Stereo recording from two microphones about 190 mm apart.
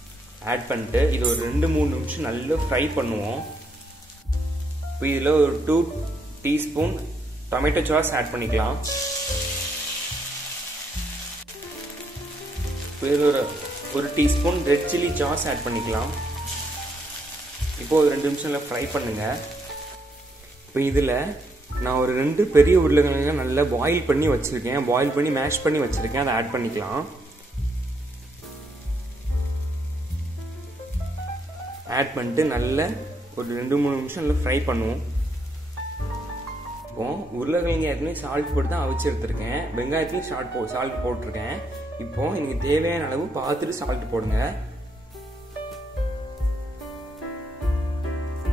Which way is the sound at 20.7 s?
15° right (ahead or behind).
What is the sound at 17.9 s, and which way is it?
A man's voice, 10° right (ahead or behind).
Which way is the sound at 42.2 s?
15° right (ahead or behind).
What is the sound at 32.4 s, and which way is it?
Speech, 15° right (ahead or behind).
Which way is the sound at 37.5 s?
10° right (ahead or behind).